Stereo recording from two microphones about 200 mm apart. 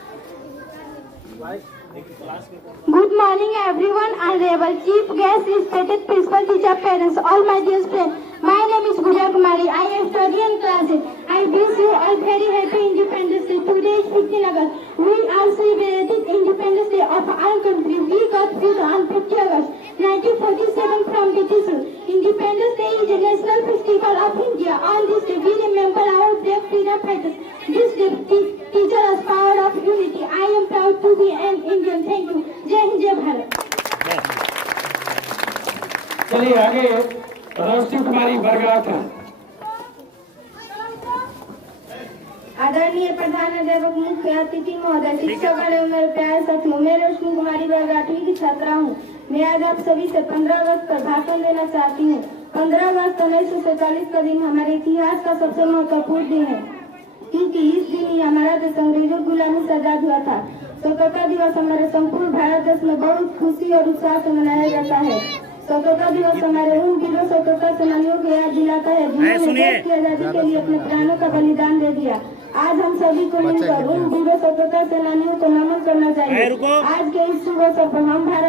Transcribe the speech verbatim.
Good morning everyone, honorable chief guest, respected principal, teacher, parents, all my dear friends. My name is Gurya Kumari. I am studying classes. I wish you all very happy Independence Day. Today is fifteenth August. We are celebrating Independence Day of our country. We got freedom on fifteenth August nineteen forty-seven from British rule. Independence Day is a national festival of India. On this day, we remember our brave freedom fighters. This day teaches us power of unity. I am proud to be an Indian. Thank you. Jai Hind, Jai Bharat. चलिए आगे रोशनी कुमारी बरगाकर। आदरणीय प्रधान अध्यापक, मुख्य अतिथि महोदय, शिक्षक और मेरे प्यारे साथियों, मैं रोशनी कुमारी बरगाठवी की छात्रा हूँ। मैं आज आप सभी से पंद्रह अगस्त पर भाषण देना चाहती हूँ। पंद्रह अगस्त उन्नीस सौ सैतालीस का दिन हमारे इतिहास का सबसे महत्वपूर्ण दिन है, क्योंकि इस दिन ही हमारा देश अंग्रेजों की गुलामी से आजाद हुआ था। स्वतंत्रता दिवस हमारे संपूर्ण भारत देश में बहुत खुशी और उत्साह से मनाया जाता है। स्वतंत्रता दिवस हमारे उन वीरों स्वतंत्रता सेनानियों को याद दिलाता है जिन्होंने देश की आजादी के लिए अपने प्राणों का बलिदान दे दिया। आज हम सभी को मिलकर उन वीरों स्वतंत्रता सेनानियों को नमन करना चाहिए। आज के इस शुभ अवसर पर हम भारत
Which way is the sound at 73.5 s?
5° left (ahead or behind).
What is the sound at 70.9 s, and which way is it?
A woman's voice, 35° right (ahead or behind).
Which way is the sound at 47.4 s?
35° right (ahead or behind).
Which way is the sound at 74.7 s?
35° right (ahead or behind).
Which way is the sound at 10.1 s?
30° right (ahead or behind).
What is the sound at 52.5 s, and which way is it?
A woman's voice, 30° right (ahead or behind).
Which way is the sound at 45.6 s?
30° right (ahead or behind).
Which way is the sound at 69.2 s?
55° right (ahead or behind).